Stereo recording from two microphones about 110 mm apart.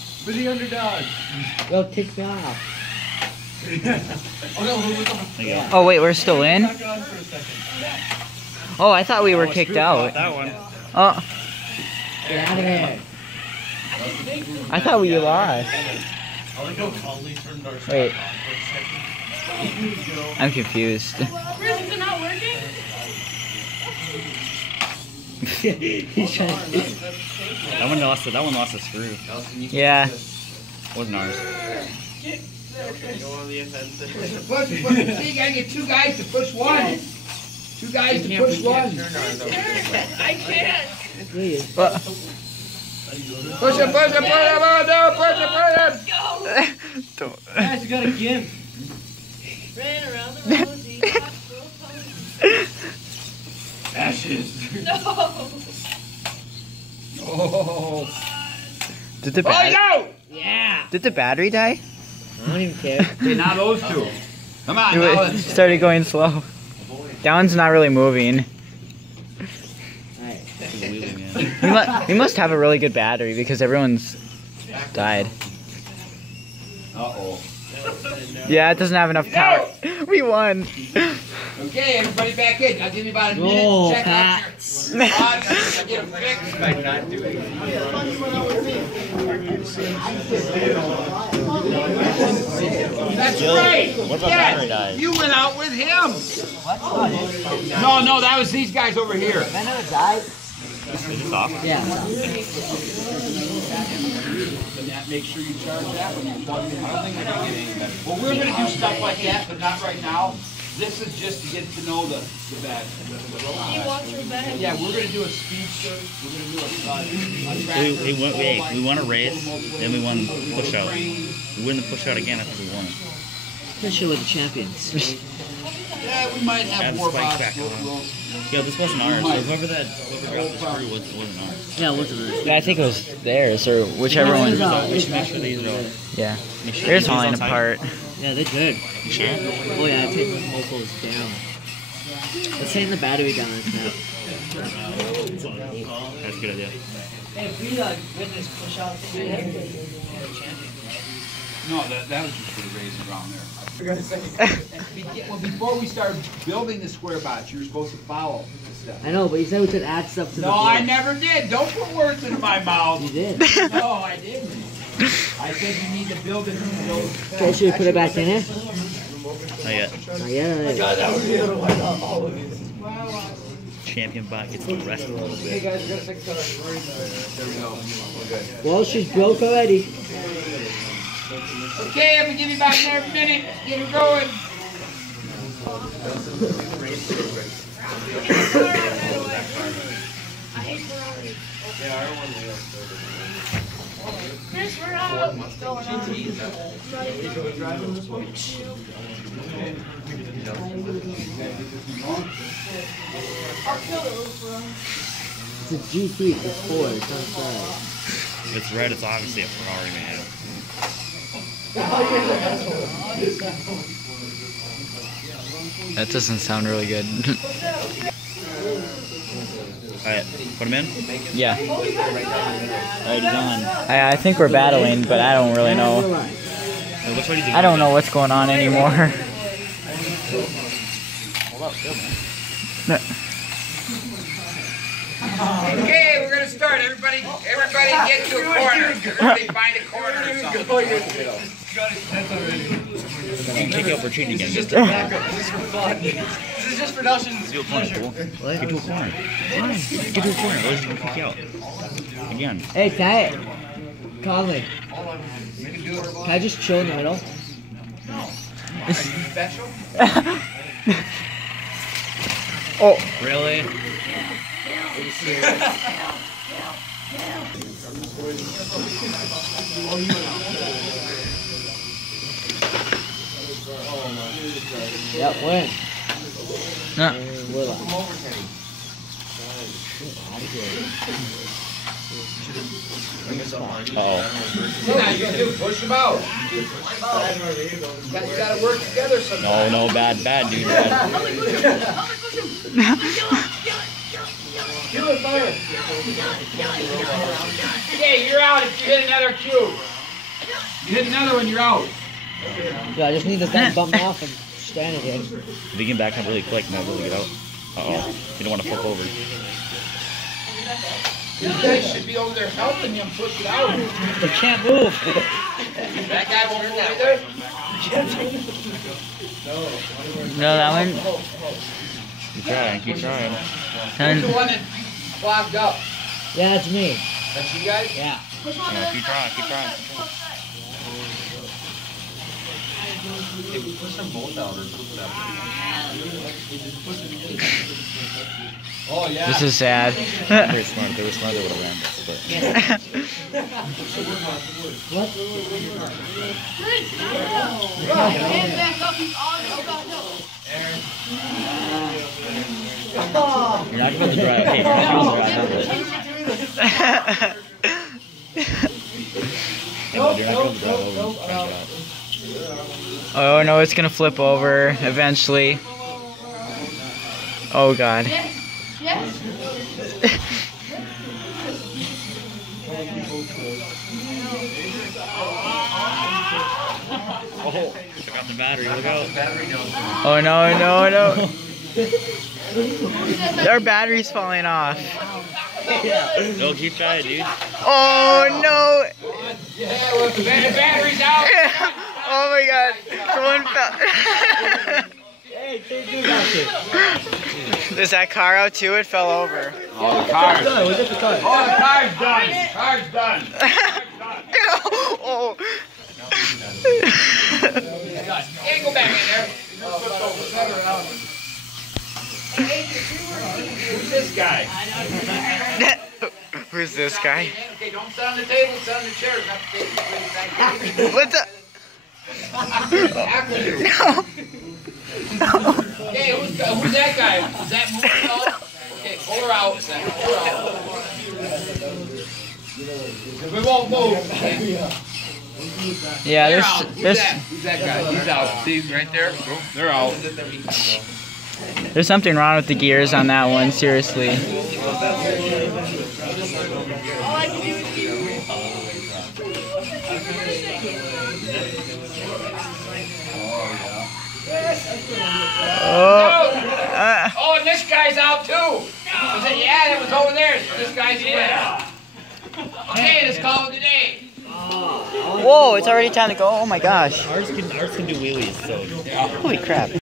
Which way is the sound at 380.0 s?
25° right (ahead or behind).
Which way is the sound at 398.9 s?
10° right (ahead or behind).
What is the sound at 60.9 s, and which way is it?
Speech, 25° right (ahead or behind).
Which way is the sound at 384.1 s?
15° right (ahead or behind).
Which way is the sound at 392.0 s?
20° right (ahead or behind).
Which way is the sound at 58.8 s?
20° right (ahead or behind).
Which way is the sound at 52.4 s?
15° right (ahead or behind).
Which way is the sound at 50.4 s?
20° right (ahead or behind).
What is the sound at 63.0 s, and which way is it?
Speech, 15° right (ahead or behind).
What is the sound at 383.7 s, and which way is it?
Speech, 35° right (ahead or behind).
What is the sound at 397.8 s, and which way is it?
Speech, 20° right (ahead or behind).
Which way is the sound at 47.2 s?
15° right (ahead or behind).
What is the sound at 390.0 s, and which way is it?
Speech, 40° right (ahead or behind).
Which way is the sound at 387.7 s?
20° right (ahead or behind).